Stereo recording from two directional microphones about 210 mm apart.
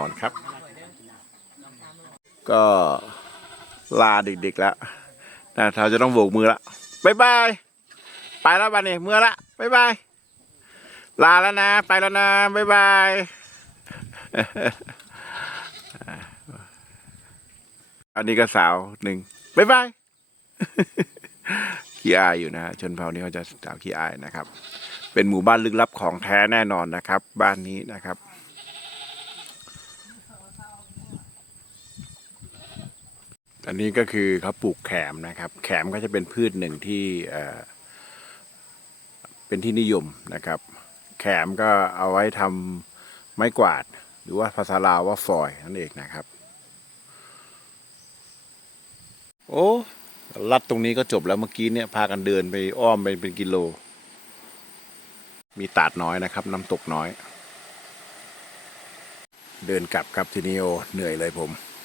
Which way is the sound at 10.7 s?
5° left (ahead or behind).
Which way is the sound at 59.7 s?
10° left (ahead or behind).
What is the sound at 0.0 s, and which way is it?
Speech, 5° right (ahead or behind).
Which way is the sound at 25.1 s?
5° left (ahead or behind).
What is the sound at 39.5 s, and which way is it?
Speech, 15° left (ahead or behind).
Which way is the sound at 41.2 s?
10° left (ahead or behind).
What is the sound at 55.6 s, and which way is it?
Speech, 5° left (ahead or behind).